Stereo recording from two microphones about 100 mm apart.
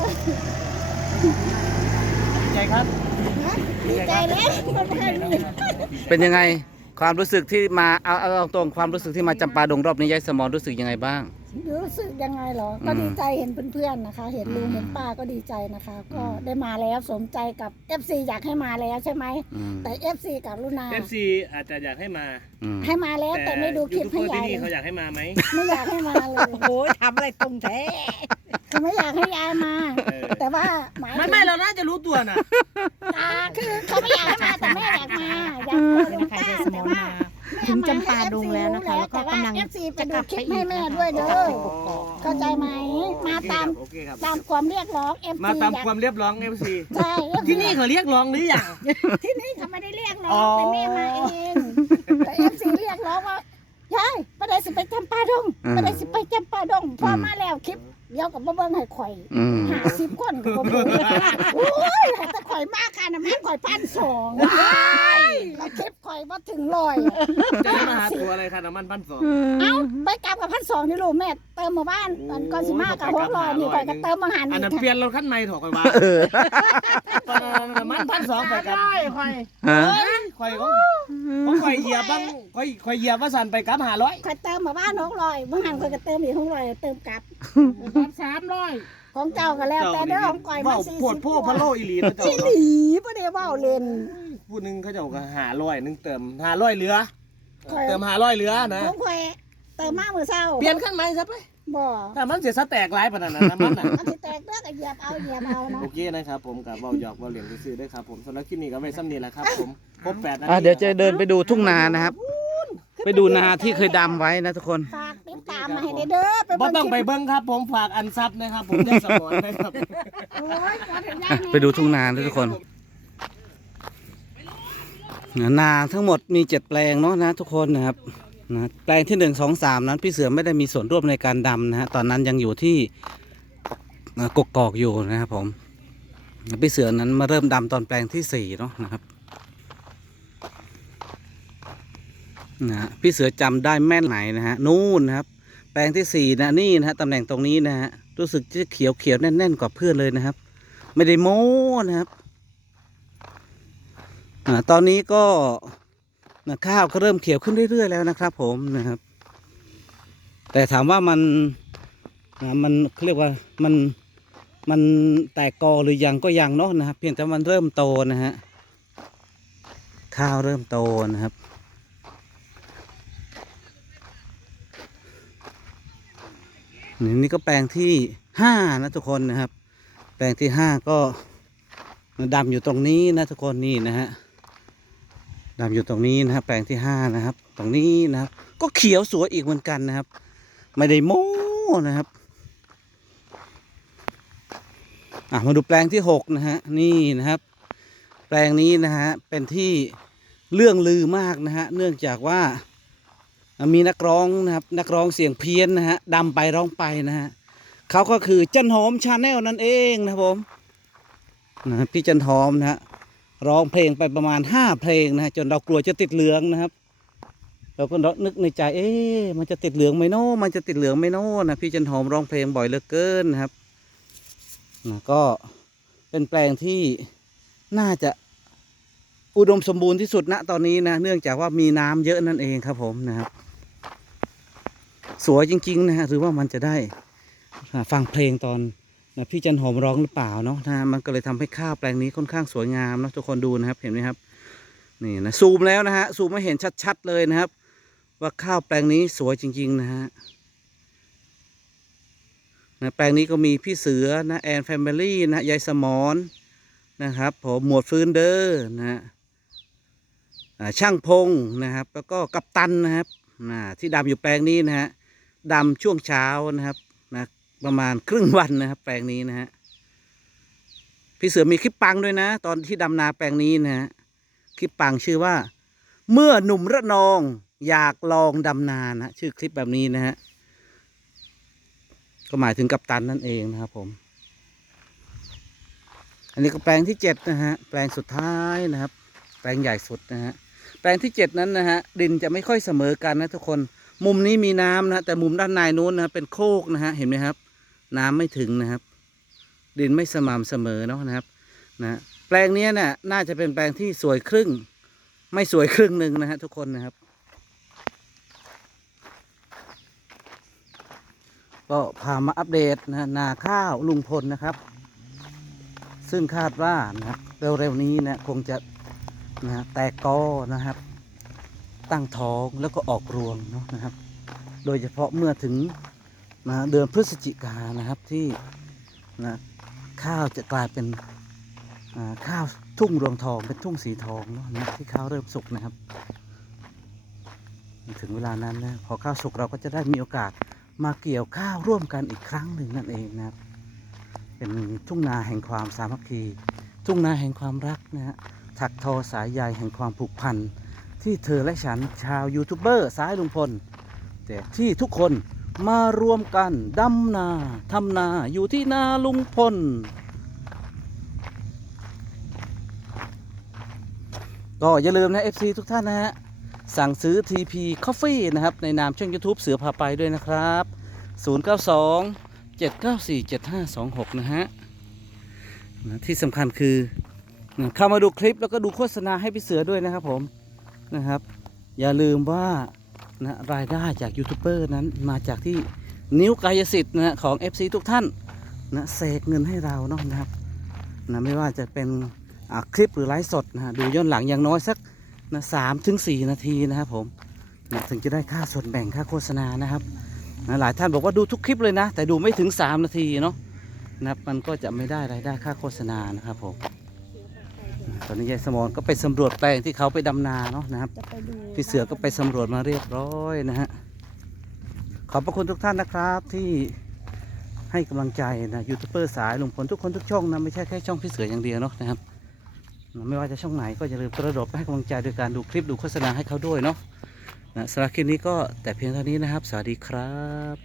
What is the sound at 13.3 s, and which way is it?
A woman's voice, 5° right (ahead or behind).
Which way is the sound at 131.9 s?
55° left (ahead or behind).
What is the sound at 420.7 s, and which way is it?
Speech, 15° left (ahead or behind).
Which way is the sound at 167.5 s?
70° left (ahead or behind).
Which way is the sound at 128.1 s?
85° left.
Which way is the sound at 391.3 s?
30° left (ahead or behind).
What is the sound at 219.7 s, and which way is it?
Speech, 90° left.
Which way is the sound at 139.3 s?
10° right (ahead or behind).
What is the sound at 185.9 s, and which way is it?
Speech, 25° left (ahead or behind).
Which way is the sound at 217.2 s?
15° right (ahead or behind).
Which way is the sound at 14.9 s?
10° right (ahead or behind).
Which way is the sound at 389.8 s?
5° left (ahead or behind).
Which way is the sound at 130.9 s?
80° left.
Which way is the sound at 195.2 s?
55° left (ahead or behind).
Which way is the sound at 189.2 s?
25° left (ahead or behind).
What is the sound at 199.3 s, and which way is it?
Speech, 55° left (ahead or behind).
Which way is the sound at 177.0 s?
45° left (ahead or behind).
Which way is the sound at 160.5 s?
80° left.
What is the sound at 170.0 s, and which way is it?
Speech, 25° left (ahead or behind).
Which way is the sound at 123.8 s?
20° right (ahead or behind).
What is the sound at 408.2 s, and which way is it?
Speech, 20° left (ahead or behind).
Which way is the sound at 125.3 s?
40° left (ahead or behind).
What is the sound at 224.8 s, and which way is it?
A man's voice, 55° left (ahead or behind).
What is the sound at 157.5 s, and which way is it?
Speech, 30° left (ahead or behind).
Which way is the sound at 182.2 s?
55° left (ahead or behind).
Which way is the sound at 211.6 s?
60° left (ahead or behind).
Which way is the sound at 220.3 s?
35° left (ahead or behind).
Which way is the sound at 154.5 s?
45° left (ahead or behind).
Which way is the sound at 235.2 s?
35° left (ahead or behind).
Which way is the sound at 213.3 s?
90° left.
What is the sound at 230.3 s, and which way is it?
Speech, 25° left (ahead or behind).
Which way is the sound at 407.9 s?
Centre (ahead or behind).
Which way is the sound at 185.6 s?
35° left (ahead or behind).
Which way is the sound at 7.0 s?
30° left (ahead or behind).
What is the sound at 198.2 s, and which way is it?
Speech, 45° left (ahead or behind).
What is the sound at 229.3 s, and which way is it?
Speech, 60° left (ahead or behind).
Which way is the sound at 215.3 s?
90° left.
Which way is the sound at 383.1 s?
15° left (ahead or behind).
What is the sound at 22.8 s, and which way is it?
A woman's voice, 5° right (ahead or behind).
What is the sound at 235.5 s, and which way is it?
Speech, 15° left (ahead or behind).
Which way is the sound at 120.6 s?
50° left (ahead or behind).